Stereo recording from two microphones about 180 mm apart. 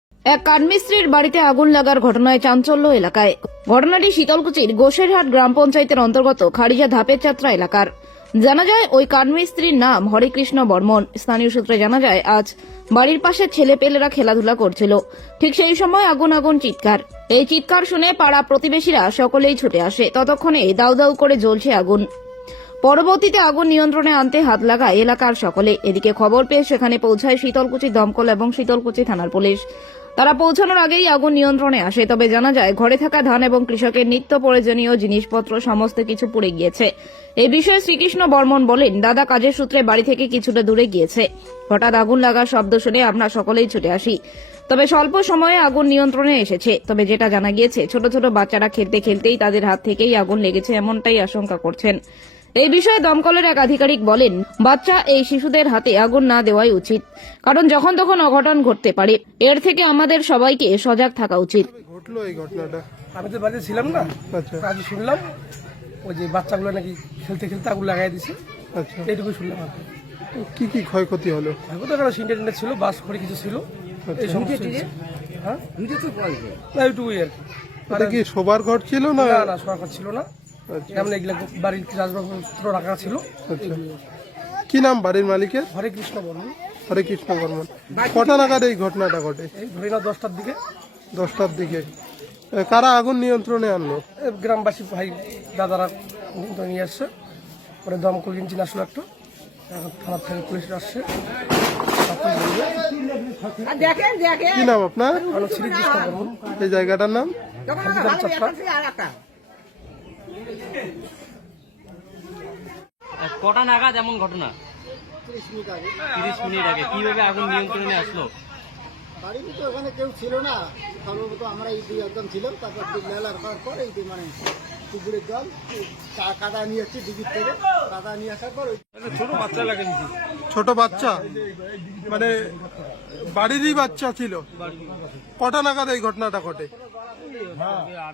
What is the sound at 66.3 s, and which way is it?
Speech, centre (ahead or behind).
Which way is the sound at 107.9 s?
60° right (ahead or behind).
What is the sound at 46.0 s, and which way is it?
Speech, 20° left (ahead or behind).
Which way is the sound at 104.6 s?
Centre (ahead or behind).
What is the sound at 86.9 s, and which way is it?
Speech, centre (ahead or behind).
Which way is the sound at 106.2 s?
5° left (ahead or behind).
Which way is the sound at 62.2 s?
Centre (ahead or behind).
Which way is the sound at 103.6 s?
60° right (ahead or behind).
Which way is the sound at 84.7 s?
Centre (ahead or behind).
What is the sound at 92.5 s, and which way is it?
Speech, centre (ahead or behind).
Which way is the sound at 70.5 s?
Centre (ahead or behind).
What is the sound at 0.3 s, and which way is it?
Speech, 20° left (ahead or behind).